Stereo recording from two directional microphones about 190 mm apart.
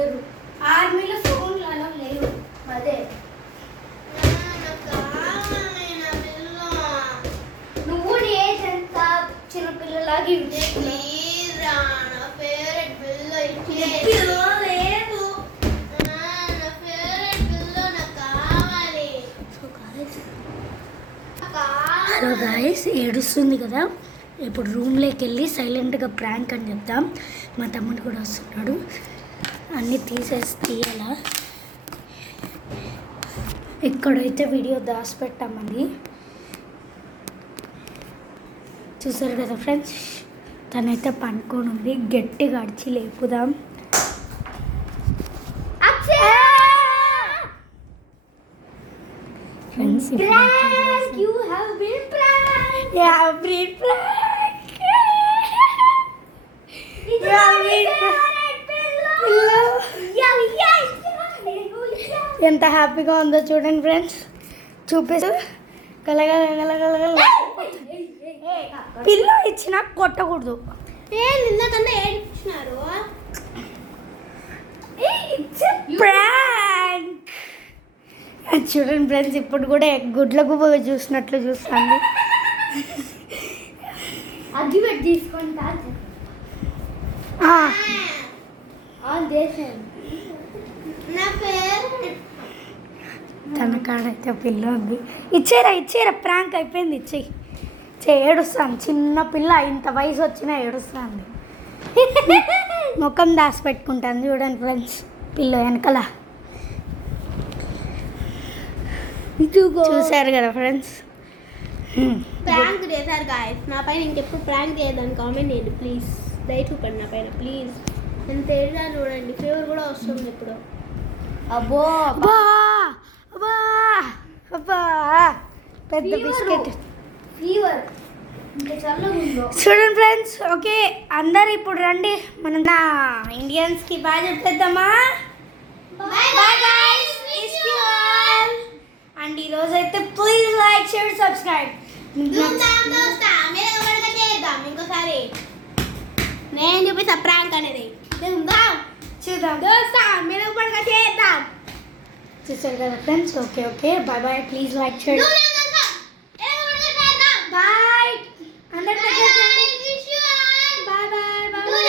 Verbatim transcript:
ఆర్మీలో ఫోన్లు అలా లేవు. అదే నువ్వు నీ ఏజ్ ఎంత చిన్నపిల్లలాగా లేదు. హలో గాయ్స్, ఏడుస్తుంది కదా, ఇప్పుడు రూమ్లోకి వెళ్ళి సైలెంట్గా ప్రాంక్ అని చెప్తాం. మా తమ్ముడు కూడా వస్తున్నాడు, అన్నీ తీసేసి తీయాలా. ఇక్కడైతే వీడియో దాచిపెట్టామని చూసారు కదా ఫ్రెండ్స్. తనైతే పనుకొని ఉంది, గట్టిగా అడిచి లేపుదాం. Friends you have been pranked. You have been pranked. You have been pranked. ఎంత హ్యాపీగా ఉందో చూడండి ఫ్రెండ్స్. చూపిస్తూ కలగల కలగల పిల్ల ఇచ్చినా కొట్టకూడదు. ఏ నిన్న కన్నా ఏడిచ్చినారు. It's prank. చూడండి ఫ్రెండ్స్, ఇప్పుడు కూడా గుడ్లకు పోయి చూసినట్లు చూస్తాను. అది పెట్టి తీసుకుంటా తన కాడైతే పిల్ల ఉంది. ఇచ్చేరా ఇచ్చేరా ప్రాంక్ అయిపోయింది. ఇచ్చేయి చే ఏడుస్తాను. చిన్న పిల్ల ఇంత వయసు వచ్చినా ఏడుస్తుంది. ముఖం దాచి పెట్టుకుంటాను చూడండి ఫ్రెండ్స్ పిల్ల వెనకల. చూసారు కదా ఫ్రెండ్స్, ప్రాంక్ చేశారు గాయ్స్. నా పైన ఇంకెప్పుడు ప్రాంక్ చేయదని కామెంట్ చేయండి ప్లీజ్. దయ చూపండి నా పైన ప్లీజ్. నేను తేడా చూడండి, ఫీవర్ కూడా వస్తుంది ఇప్పుడు. అబ్బో అబ్బా అబ్బా అబ్బా పెద్ద బిస్కెట్ ఫీవర్ చూడండి ఫ్రెండ్స్. ఓకే అందరు ఇప్పుడు రండి, మనం నా ఇండియన్స్కి బాగా చెప్పేద్దామా. అండ్ ఈరోజు అయితే ప్లీజ్ లైక్ షేర్ సబ్స్క్రైబ్. ఇంకోసారి నేను చూపిస్తా ప్రాంక్ అనేది. చూద్దాం దోస్తా మీరు పడక చేద్దాం. చూసారు కదా friends. Okay okay bye bye. Please like share bye. అందరికీ బాయ్ బాయ్ బాయ్.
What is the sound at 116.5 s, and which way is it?
A woman's voice, 35° left (ahead or behind).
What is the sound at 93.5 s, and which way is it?
A woman's voice, 20° right (ahead or behind).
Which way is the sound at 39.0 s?
Centre (ahead or behind).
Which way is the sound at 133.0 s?
5° left (ahead or behind).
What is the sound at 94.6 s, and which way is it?
A woman's voice, 10° left (ahead or behind).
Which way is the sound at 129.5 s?
Centre (ahead or behind).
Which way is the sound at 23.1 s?
10° left (ahead or behind).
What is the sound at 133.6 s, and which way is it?
A woman's voice, 5° right (ahead or behind).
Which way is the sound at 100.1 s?
10° left (ahead or behind).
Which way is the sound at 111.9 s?
10° left (ahead or behind).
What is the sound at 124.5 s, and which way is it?
Speech, 10° left (ahead or behind).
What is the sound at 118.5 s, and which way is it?
Speech, 10° left (ahead or behind).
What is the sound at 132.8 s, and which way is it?
A woman's voice, 10° right (ahead or behind).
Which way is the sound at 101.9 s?
Centre (ahead or behind).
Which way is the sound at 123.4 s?
15° right (ahead or behind).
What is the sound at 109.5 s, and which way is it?
A woman's voice, centre (ahead or behind).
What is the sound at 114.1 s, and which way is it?
A woman's voice, 25° left (ahead or behind).